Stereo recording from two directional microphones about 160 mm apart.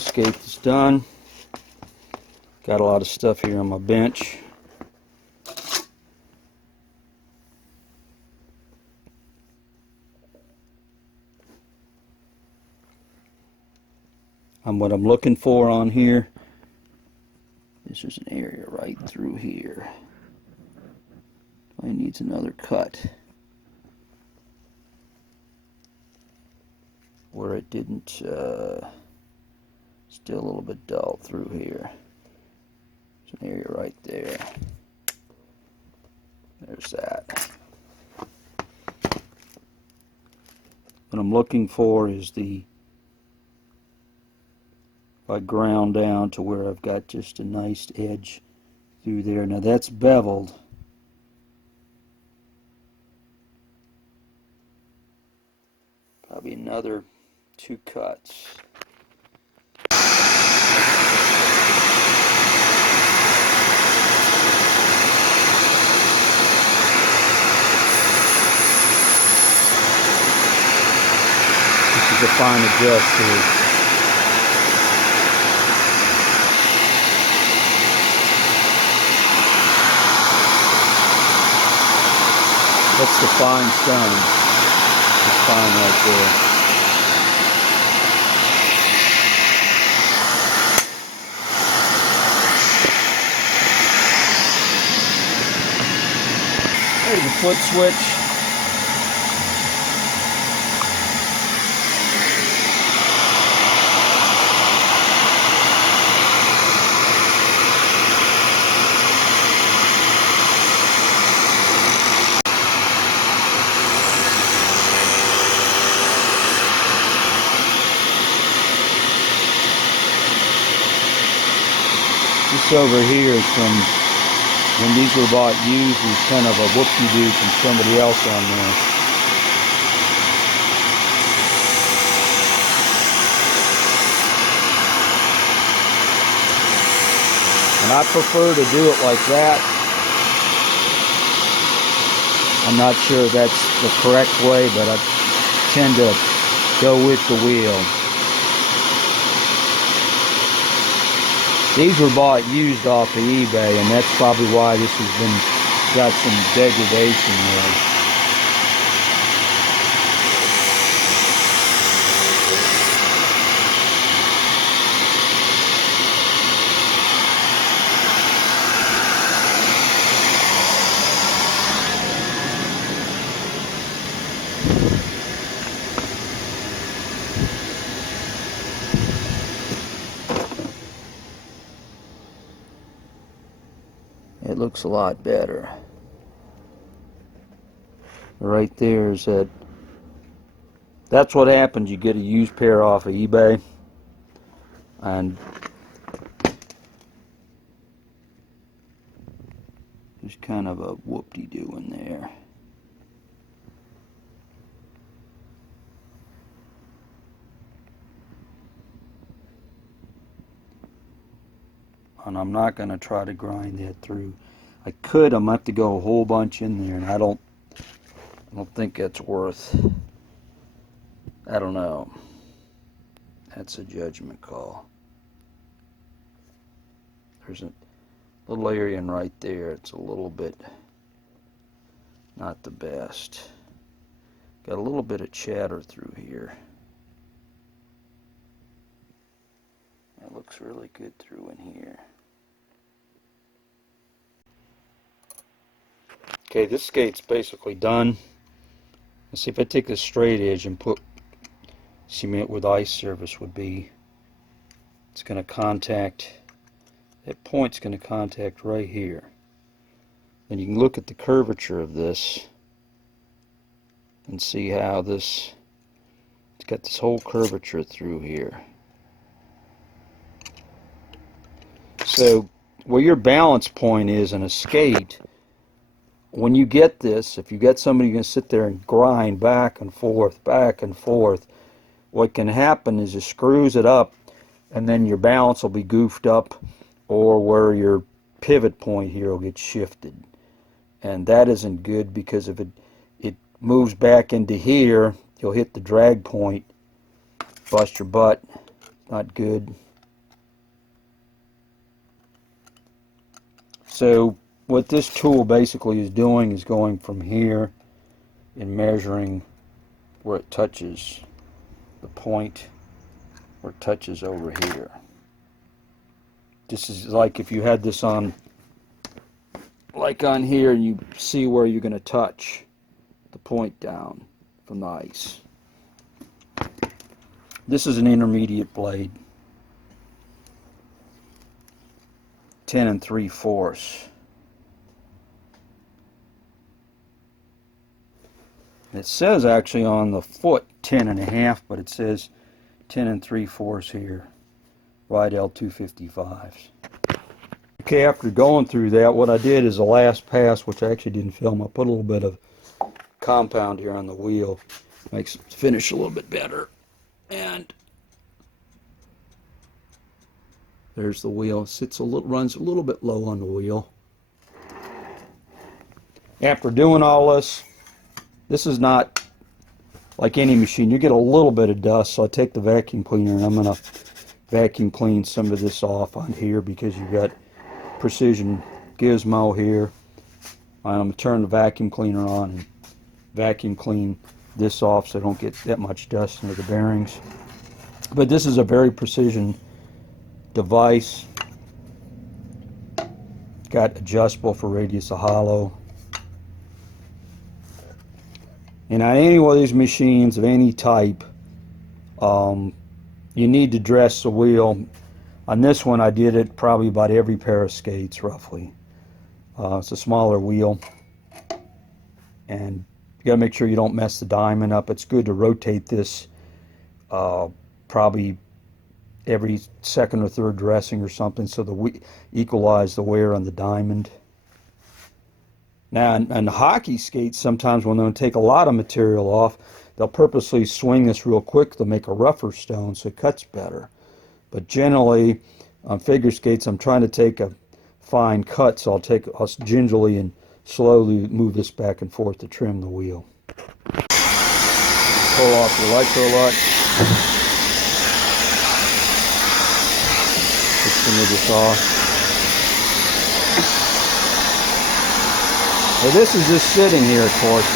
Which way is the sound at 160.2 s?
35° left (ahead or behind).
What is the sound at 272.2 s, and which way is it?
Speech, centre (ahead or behind).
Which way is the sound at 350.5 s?
10° left (ahead or behind).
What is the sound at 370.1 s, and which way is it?
Speech, 30° left (ahead or behind).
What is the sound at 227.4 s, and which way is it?
Speech, centre (ahead or behind).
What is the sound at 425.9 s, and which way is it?
Speech, 40° left (ahead or behind).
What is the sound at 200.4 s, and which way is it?
Speech, 20° left (ahead or behind).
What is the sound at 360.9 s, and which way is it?
Speech, 25° left (ahead or behind).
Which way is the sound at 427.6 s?
35° left (ahead or behind).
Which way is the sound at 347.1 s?
50° right (ahead or behind).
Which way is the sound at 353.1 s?
25° left (ahead or behind).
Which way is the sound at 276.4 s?
15° left (ahead or behind).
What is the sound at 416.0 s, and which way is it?
Speech, centre (ahead or behind).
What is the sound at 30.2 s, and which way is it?
Speech, 20° left (ahead or behind).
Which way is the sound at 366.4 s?
35° left (ahead or behind).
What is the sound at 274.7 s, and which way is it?
Speech, 10° left (ahead or behind).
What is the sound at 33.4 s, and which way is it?
Speech, 30° left (ahead or behind).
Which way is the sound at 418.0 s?
25° left (ahead or behind).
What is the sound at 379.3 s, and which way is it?
Speech, 25° left (ahead or behind).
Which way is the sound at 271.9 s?
25° left (ahead or behind).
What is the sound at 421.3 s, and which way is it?
Speech, centre (ahead or behind).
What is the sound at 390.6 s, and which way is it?
Speech, 35° left (ahead or behind).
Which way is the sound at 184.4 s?
20° left (ahead or behind).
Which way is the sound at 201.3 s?
25° left (ahead or behind).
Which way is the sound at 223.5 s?
5° right (ahead or behind).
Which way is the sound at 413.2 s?
25° left (ahead or behind).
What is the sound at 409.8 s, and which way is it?
Speech, 10° left (ahead or behind).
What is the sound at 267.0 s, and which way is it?
Speech, centre (ahead or behind).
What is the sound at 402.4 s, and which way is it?
Speech, 30° left (ahead or behind).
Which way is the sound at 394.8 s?
10° left (ahead or behind).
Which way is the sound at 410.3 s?
25° left (ahead or behind).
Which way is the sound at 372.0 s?
25° left (ahead or behind).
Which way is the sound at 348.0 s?
30° left (ahead or behind).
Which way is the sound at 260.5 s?
5° left (ahead or behind).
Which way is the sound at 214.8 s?
20° left (ahead or behind).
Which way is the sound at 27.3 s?
25° left (ahead or behind).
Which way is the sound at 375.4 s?
25° left (ahead or behind).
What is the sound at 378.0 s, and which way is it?
Speech, 15° left (ahead or behind).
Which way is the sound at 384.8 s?
25° left (ahead or behind).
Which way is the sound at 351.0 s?
30° left (ahead or behind).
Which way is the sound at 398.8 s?
35° left (ahead or behind).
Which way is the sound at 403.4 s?
20° left (ahead or behind).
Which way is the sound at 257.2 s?
10° right (ahead or behind).